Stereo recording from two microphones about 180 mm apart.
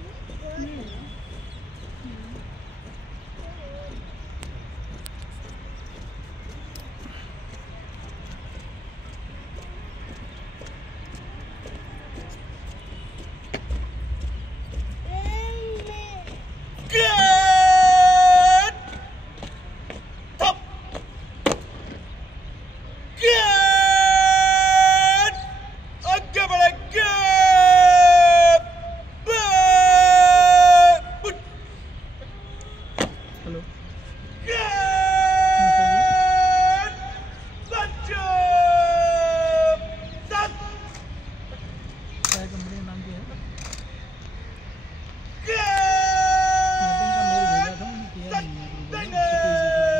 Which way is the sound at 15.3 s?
40° left (ahead or behind).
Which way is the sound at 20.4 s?
Centre (ahead or behind).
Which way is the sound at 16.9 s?
Centre (ahead or behind).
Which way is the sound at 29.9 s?
Centre (ahead or behind).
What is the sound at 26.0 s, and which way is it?
Bellow, centre (ahead or behind).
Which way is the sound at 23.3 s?
Centre (ahead or behind).